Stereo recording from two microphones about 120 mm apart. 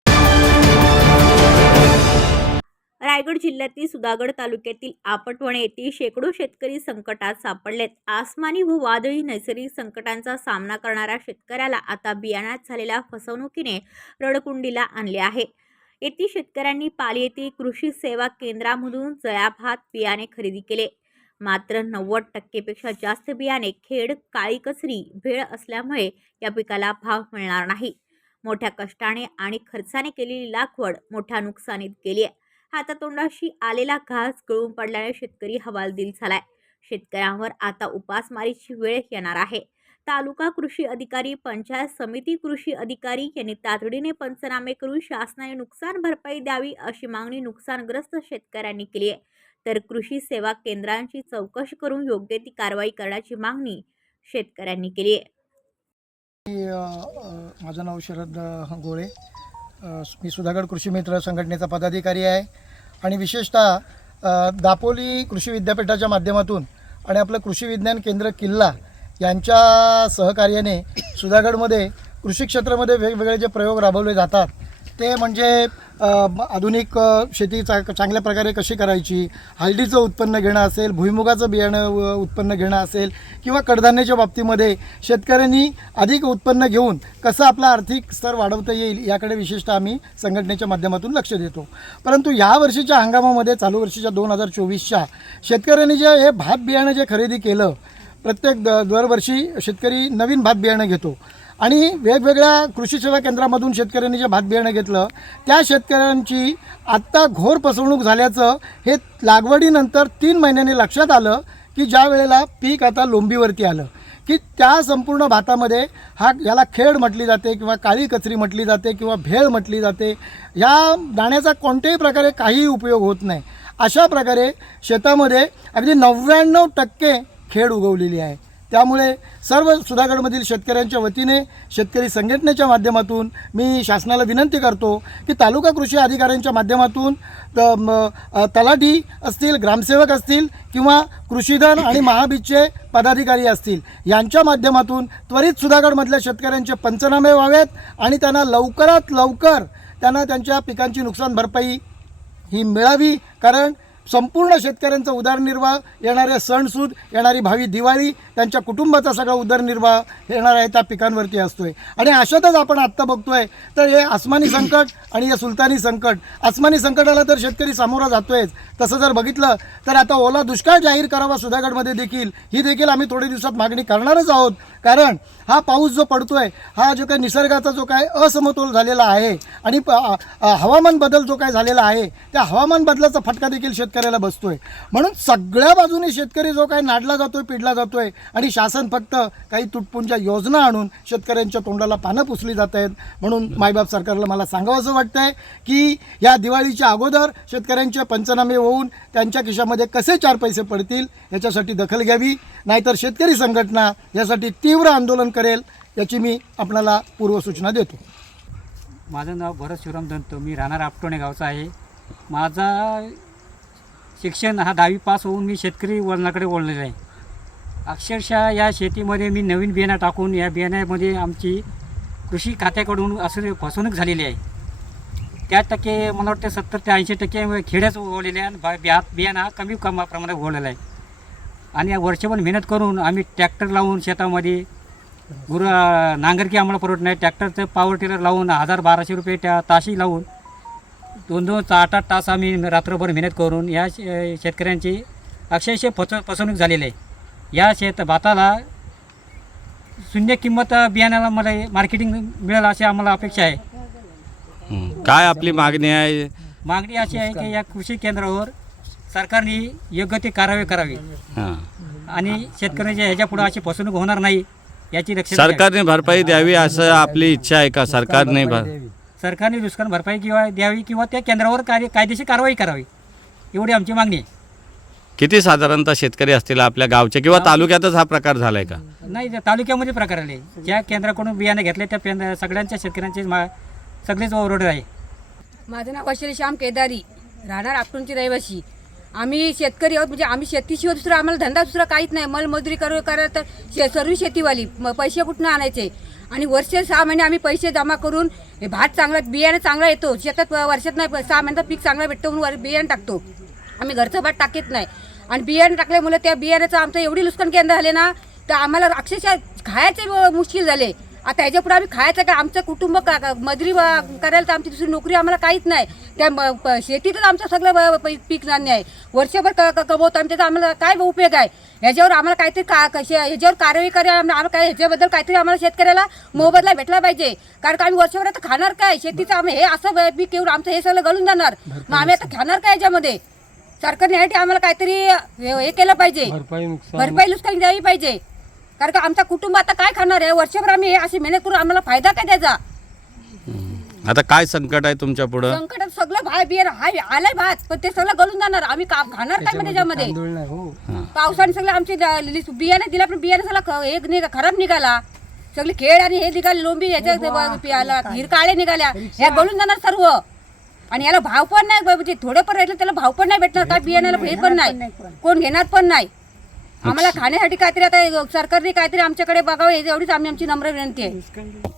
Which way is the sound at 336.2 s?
40° right (ahead or behind).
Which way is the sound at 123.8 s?
50° right (ahead or behind).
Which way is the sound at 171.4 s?
15° right (ahead or behind).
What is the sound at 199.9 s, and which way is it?
Speech, 15° right (ahead or behind).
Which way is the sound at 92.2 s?
45° right (ahead or behind).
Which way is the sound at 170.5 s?
50° right (ahead or behind).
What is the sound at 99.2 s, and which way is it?
Speech, 45° right (ahead or behind).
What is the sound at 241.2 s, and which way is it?
Speech, centre (ahead or behind).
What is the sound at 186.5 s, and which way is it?
Speech, 55° right (ahead or behind).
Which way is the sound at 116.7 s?
45° right (ahead or behind).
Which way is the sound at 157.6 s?
50° right (ahead or behind).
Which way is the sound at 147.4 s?
55° right (ahead or behind).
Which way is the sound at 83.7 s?
45° right (ahead or behind).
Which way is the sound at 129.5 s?
50° right (ahead or behind).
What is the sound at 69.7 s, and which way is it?
Speech, 45° right (ahead or behind).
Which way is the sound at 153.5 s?
50° right (ahead or behind).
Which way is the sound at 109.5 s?
45° right (ahead or behind).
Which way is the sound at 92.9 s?
50° right (ahead or behind).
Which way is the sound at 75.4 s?
10° right (ahead or behind).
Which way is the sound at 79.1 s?
40° right (ahead or behind).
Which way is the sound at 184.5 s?
20° right (ahead or behind).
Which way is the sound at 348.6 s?
5° right (ahead or behind).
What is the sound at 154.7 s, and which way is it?
Speech, 20° right (ahead or behind).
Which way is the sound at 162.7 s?
50° right (ahead or behind).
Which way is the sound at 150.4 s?
50° right (ahead or behind).